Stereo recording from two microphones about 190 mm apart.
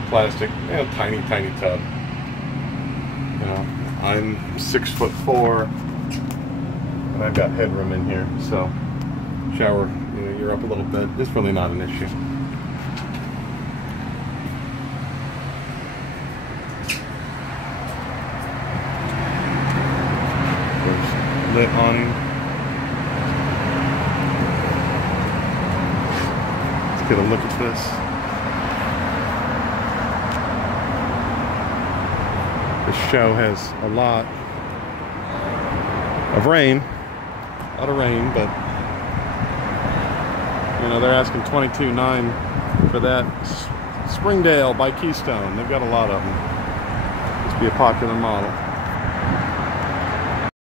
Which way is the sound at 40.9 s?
30° left (ahead or behind).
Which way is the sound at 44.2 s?
30° left (ahead or behind).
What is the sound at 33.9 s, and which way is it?
Speech, 55° left (ahead or behind).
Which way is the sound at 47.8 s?
20° left (ahead or behind).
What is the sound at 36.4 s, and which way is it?
Speech, 65° left (ahead or behind).